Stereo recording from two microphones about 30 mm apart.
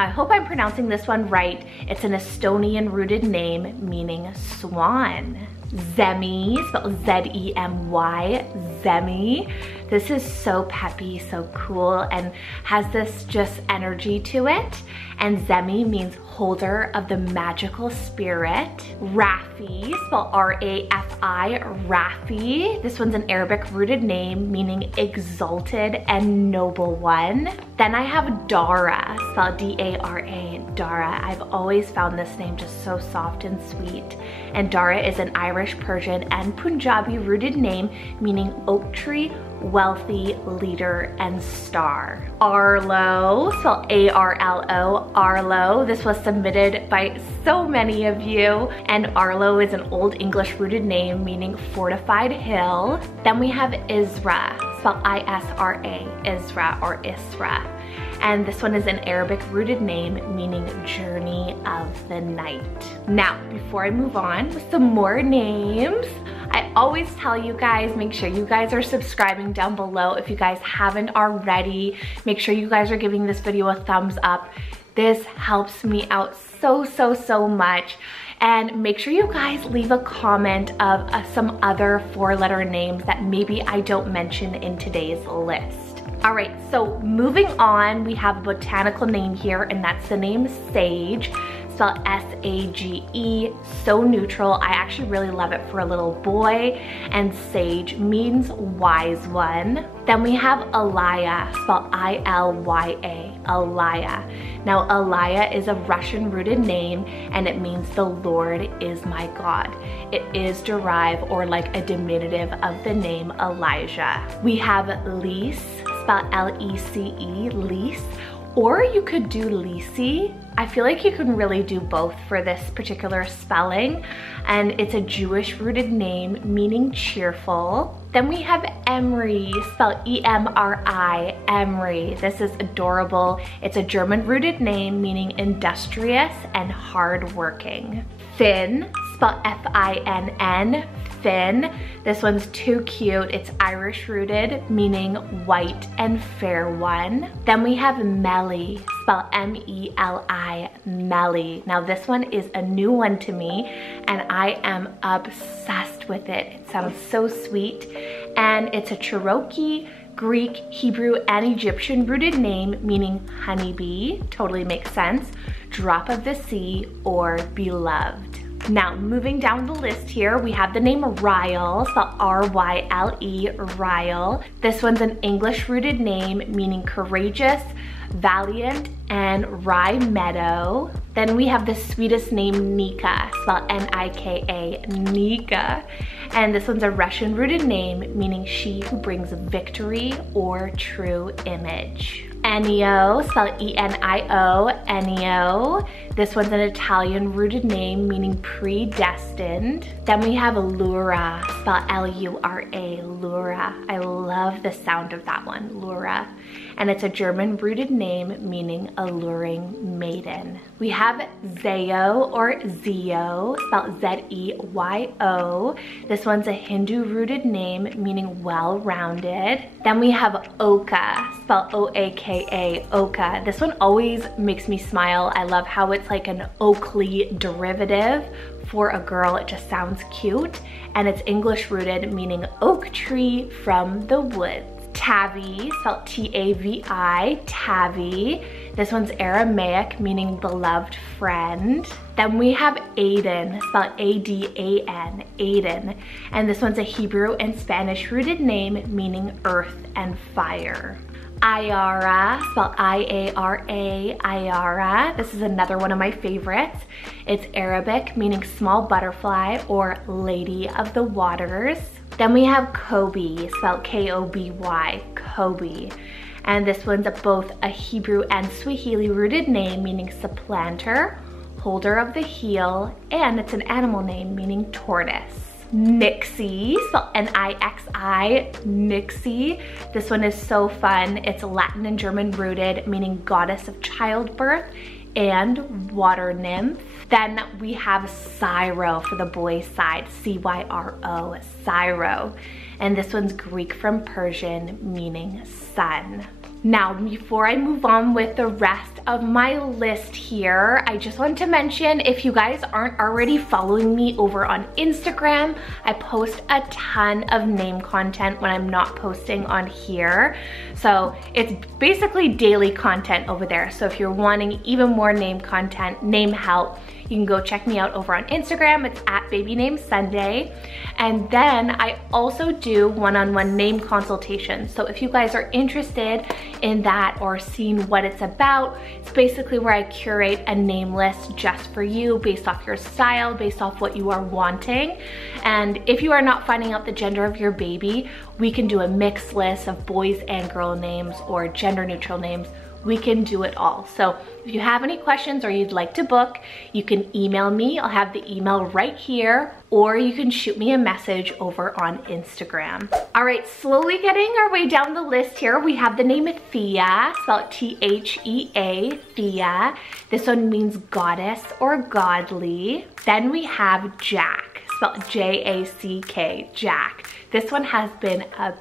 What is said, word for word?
I hope I'm pronouncing this one right. It's an Estonian rooted name meaning swan. Zemi, spelled Z E M Y, Zemi. This is so peppy, so cool, and has this just energy to it. And Zemi means holder of the magical spirit. Rafi, spelled R A F I, Rafi. This one's an Arabic rooted name meaning exalted and noble one. Then I have Dara, spelled D A R A, Dara. I've always found this name just so soft and sweet. And Dara is an Irish, Persian, and Punjabi rooted name meaning oak tree, wealthy, leader, and star. Arlo, spelled A R L O, Arlo. This was submitted by so many of you, and Arlo is an Old English rooted name meaning fortified hill. Then we have Isra, spelled I S R A, Isra or Isra. And this one is an Arabic rooted name meaning journey of the night. Now, before I move on with some more names, I always tell you guys, make sure you guys are subscribing down below if you guys haven't already. Make sure you guys are giving this video a thumbs up. This helps me out so, so, so much. And make sure you guys leave a comment of uh, some other four-letter names that maybe I don't mention in today's list. All right, so moving on, we have a botanical name here, and that's the name Sage, spelled S A G E, so neutral. I actually really love it for a little boy, and Sage means wise one. Then we have Alaya, spelled I L Y A, Alaya. Now, Alaya is a Russian-rooted name, and it means the Lord is my God. It is derived or like a diminutive of the name Elijah. We have Lise, spelled L E C E, Lise, or you could do Lisi. I feel like you can really do both for this particular spelling, and it's a Jewish rooted name meaning cheerful. Then we have Emry, spelled E M R I, Emry. This is adorable. It's a German rooted name meaning industrious and hardworking. Finn, spelled F I N N, Finn. This one's too cute. It's Irish rooted, meaning white and fair one. Then we have Melly, spelled M E L I, Melly. Now this one is a new one to me, and I am obsessed with it. It sounds so sweet, and it's a Cherokee, Greek, Hebrew, and Egyptian rooted name meaning honeybee, totally makes sense, drop of the sea, or beloved. Now, moving down the list here, we have the name Ryle, spelled R Y L E, Ryle. This one's an English-rooted name meaning courageous, valiant, and rye meadow. Then we have the sweetest name, Nika, spelled N I K A, Nika. And this one's a Russian rooted name meaning she who brings victory or true image. Ennio, spelled E N I O, Ennio. This one's an Italian rooted name meaning predestined. Then we have Lura, spelled L U R A, Lura. I love the sound of that one, Lura. And it's a German rooted name meaning alluring maiden. We have Zeo or Zeo, spelled Z E Y O. This one's a Hindu rooted name meaning well-rounded. Then we have Oka, spelled O A K A, Oka. This one always makes me smile. I love how it's like an Oakley derivative for a girl. It just sounds cute. And it's English rooted meaning oak tree from the woods. Tavi, spelled T A V I, Tavi. This one's Aramaic, meaning beloved friend. Then we have Aden, spelled A D A N, Aden. And this one's a Hebrew and Spanish rooted name, meaning earth and fire. Ayara, spelled I A R A, Ayara. This is another one of my favorites. It's Arabic, meaning small butterfly or lady of the waters. Then we have Kobe, spelled K O B Y, Kobe. And this one's a, both a Hebrew and Swahili rooted name, meaning supplanter, holder of the heel, and it's an animal name, meaning tortoise. Nixie, spelled N I X I, Nixie. This one is so fun. It's Latin and German rooted, meaning goddess of childbirth and water nymph. Then we have Cyro for the boys side, C Y R O, Cyro. And this one's Greek from Persian, meaning sun. Now, before I move on with the rest of my list here, I just want to mention, if you guys aren't already following me over on Instagram, I post a ton of name content when I'm not posting on here. So it's basically daily content over there. So if you're wanting even more name content, name help, you can go check me out over on Instagram. It's at Baby Name Sunday. And then I also do one-on-one name consultations. So if you guys are interested in that or seeing what it's about, it's basically where I curate a name list just for you based off your style, based off what you are wanting. And if you are not finding out the gender of your baby, we can do a mixed list of boys and girl names or gender neutral names. We can do it all. So if you have any questions or you'd like to book, you can email me. I'll have the email right here, or you can shoot me a message over on Instagram. All right, slowly getting our way down the list here. We have the name Thea, spelled T H E A, Thea. This one means goddess or godly. Then we have Jack, spelled J A C K, Jack. This one has been a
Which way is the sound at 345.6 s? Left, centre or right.
Centre.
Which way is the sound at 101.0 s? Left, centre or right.
Centre.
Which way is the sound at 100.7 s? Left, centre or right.
Left.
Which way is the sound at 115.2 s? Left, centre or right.
Centre.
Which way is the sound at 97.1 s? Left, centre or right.
Centre.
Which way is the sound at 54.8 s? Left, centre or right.
Centre.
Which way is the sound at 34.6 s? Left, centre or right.
Centre.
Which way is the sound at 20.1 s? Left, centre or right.
Centre.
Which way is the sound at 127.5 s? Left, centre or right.
Left.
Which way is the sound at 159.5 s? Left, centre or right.
Left.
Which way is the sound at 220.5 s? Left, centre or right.
Centre.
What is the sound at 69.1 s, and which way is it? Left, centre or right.
A woman's voice, centre.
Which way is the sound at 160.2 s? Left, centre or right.
Centre.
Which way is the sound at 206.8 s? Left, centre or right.
Centre.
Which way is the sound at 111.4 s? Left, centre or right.
Centre.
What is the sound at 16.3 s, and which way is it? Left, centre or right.
A woman's voice, centre.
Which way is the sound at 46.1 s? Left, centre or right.
Centre.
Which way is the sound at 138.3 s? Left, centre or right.
Centre.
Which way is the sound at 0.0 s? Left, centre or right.
Centre.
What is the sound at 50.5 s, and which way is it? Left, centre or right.
A woman's voice, centre.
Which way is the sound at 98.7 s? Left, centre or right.
Centre.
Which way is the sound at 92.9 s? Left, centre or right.
Centre.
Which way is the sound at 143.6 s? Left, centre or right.
Centre.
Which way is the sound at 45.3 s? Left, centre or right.
Centre.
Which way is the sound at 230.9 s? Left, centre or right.
Centre.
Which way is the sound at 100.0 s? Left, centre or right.
Centre.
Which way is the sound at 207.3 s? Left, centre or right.
Centre.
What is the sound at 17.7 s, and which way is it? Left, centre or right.
A woman's voice, centre.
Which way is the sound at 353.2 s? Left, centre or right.
Centre.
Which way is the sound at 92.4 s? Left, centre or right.
Centre.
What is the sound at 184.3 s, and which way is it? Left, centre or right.
A woman's voice, centre.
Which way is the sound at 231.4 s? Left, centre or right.
Centre.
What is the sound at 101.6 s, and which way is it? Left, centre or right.
Music, centre.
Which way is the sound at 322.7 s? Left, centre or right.
Centre.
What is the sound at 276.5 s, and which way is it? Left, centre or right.
A woman's voice, centre.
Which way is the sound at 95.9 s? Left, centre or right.
Centre.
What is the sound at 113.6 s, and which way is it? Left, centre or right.
Music, centre.